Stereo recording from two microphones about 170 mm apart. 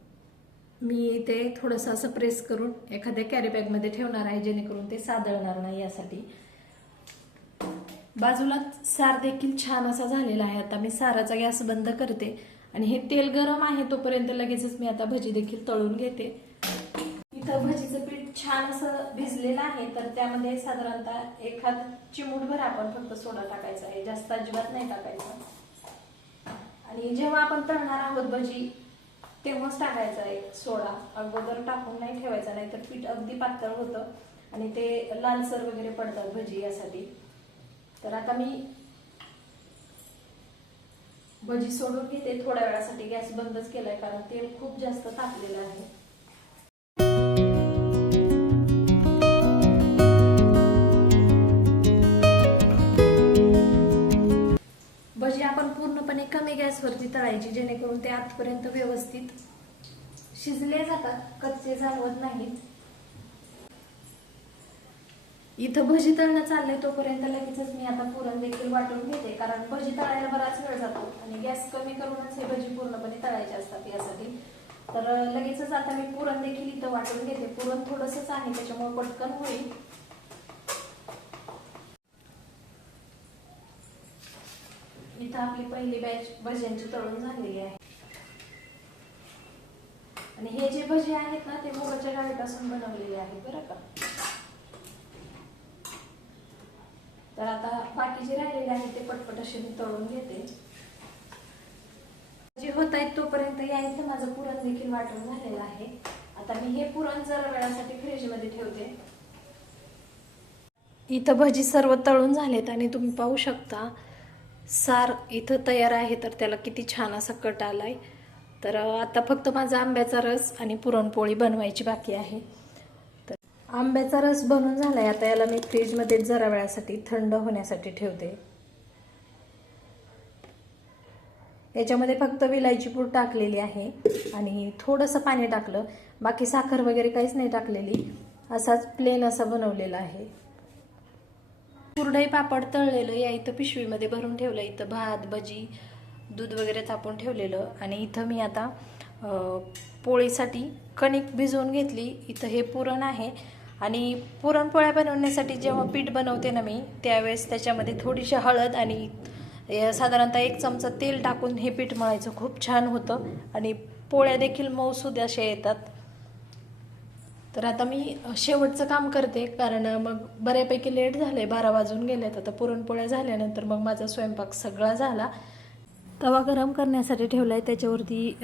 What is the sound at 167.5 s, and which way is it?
A woman's voice, 5° left (ahead or behind).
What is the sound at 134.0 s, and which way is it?
A woman's voice, 20° left (ahead or behind).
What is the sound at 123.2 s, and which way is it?
A woman's voice, 10° left (ahead or behind).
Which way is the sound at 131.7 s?
15° left (ahead or behind).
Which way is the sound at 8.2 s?
45° left (ahead or behind).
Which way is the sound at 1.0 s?
85° left.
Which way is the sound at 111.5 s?
Centre (ahead or behind).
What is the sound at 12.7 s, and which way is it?
A woman's voice, 35° left (ahead or behind).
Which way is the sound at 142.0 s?
10° left (ahead or behind).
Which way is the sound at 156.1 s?
Centre (ahead or behind).